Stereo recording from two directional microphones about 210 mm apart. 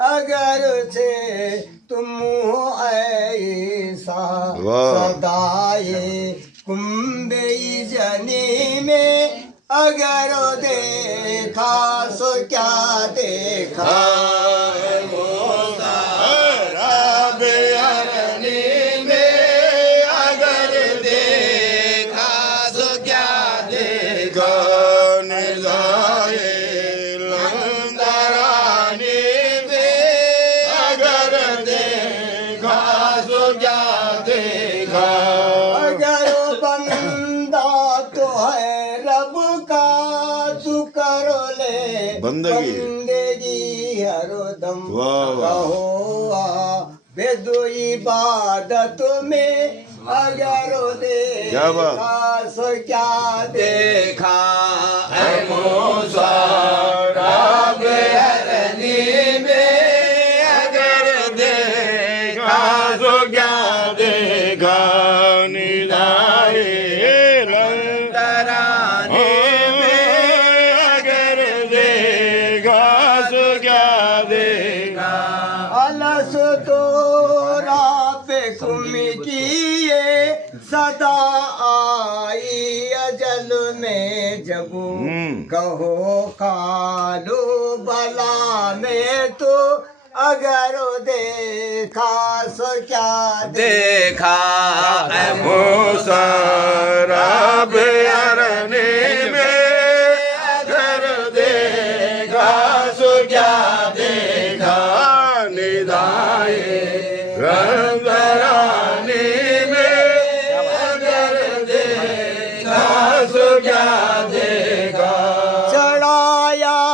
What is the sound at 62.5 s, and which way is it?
Chant, centre (ahead or behind).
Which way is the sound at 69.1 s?
40° left (ahead or behind).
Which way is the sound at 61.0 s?
40° right (ahead or behind).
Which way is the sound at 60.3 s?
40° right (ahead or behind).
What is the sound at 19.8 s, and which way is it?
Chant, 20° right (ahead or behind).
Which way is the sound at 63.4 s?
25° left (ahead or behind).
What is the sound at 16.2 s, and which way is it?
Chant, 25° right (ahead or behind).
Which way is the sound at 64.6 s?
40° left (ahead or behind).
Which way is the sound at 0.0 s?
5° right (ahead or behind).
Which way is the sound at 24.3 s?
20° right (ahead or behind).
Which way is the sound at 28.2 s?
25° right (ahead or behind).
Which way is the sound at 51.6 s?
10° right (ahead or behind).